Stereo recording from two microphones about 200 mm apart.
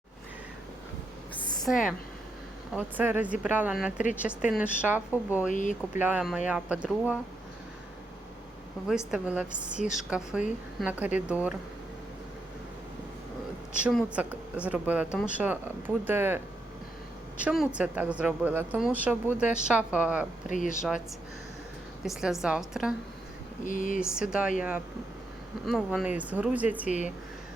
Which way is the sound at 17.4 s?
5° right (ahead or behind).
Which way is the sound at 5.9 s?
10° right (ahead or behind).